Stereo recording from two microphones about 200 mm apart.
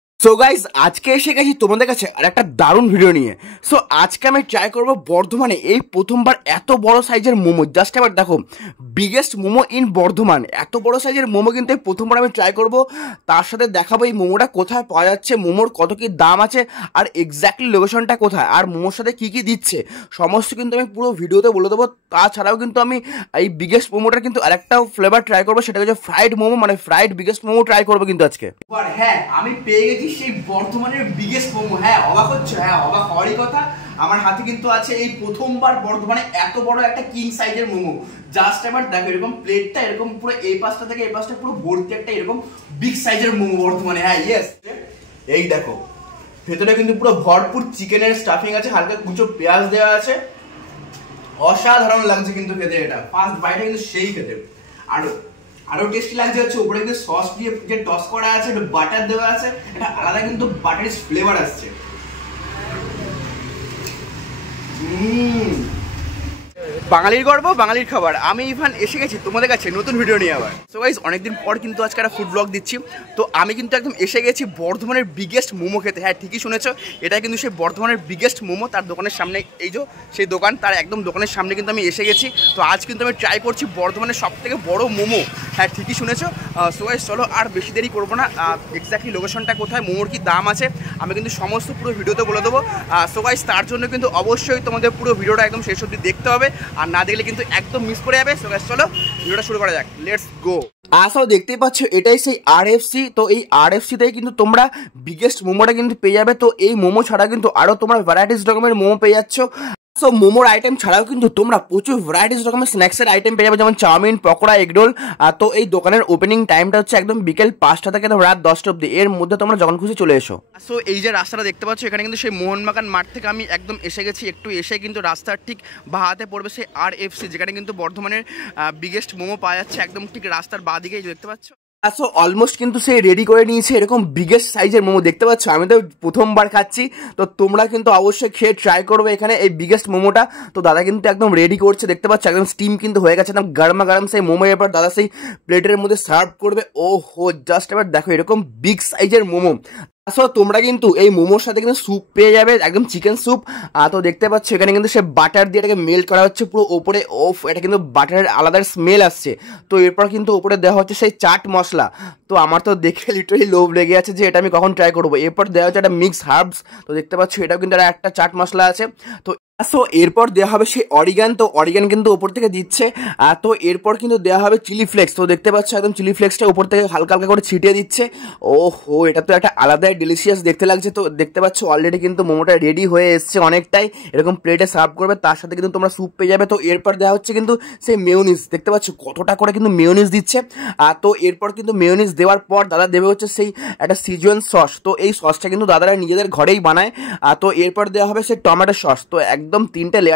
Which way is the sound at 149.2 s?
10° left (ahead or behind).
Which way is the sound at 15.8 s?
30° left (ahead or behind).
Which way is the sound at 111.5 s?
5° left (ahead or behind).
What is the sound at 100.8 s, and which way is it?
Speech, 30° left (ahead or behind).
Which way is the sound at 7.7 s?
30° left (ahead or behind).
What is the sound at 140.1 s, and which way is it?
Speech, 20° left (ahead or behind).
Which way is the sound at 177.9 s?
25° left (ahead or behind).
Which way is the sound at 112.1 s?
30° left (ahead or behind).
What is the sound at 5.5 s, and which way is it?
Speech, 30° left (ahead or behind).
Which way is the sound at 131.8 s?
30° left (ahead or behind).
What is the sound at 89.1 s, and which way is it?
Speech, centre (ahead or behind).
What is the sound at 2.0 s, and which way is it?
A man's voice, 30° left (ahead or behind).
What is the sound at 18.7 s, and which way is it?
Speech, 10° left (ahead or behind).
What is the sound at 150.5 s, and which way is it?
Speech, 30° left (ahead or behind).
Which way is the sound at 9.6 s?
30° left (ahead or behind).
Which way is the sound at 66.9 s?
5° right (ahead or behind).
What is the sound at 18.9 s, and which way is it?
Speech, 25° left (ahead or behind).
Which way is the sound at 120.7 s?
5° right (ahead or behind).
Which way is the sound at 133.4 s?
20° left (ahead or behind).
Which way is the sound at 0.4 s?
30° left (ahead or behind).